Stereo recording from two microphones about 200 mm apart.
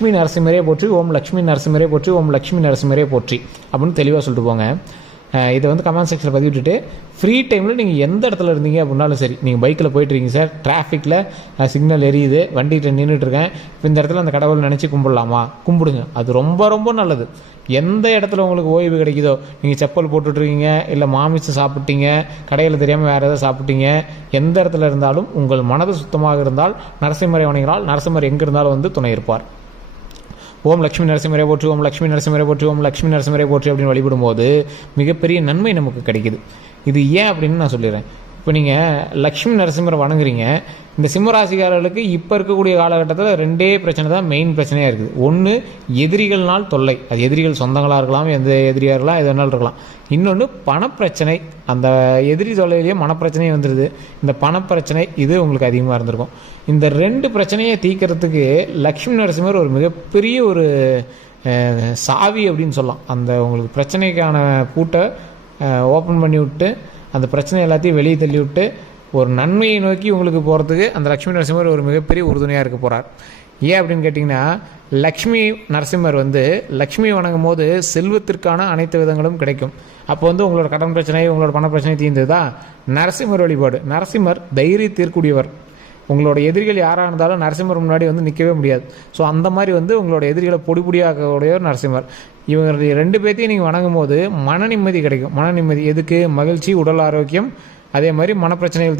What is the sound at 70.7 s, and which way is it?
A man's voice, 55° right (ahead or behind).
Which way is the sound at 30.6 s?
35° right (ahead or behind).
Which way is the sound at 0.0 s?
25° right (ahead or behind).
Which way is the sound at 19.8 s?
35° right (ahead or behind).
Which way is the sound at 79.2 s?
45° right (ahead or behind).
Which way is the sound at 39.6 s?
35° right (ahead or behind).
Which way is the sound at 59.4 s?
35° right (ahead or behind).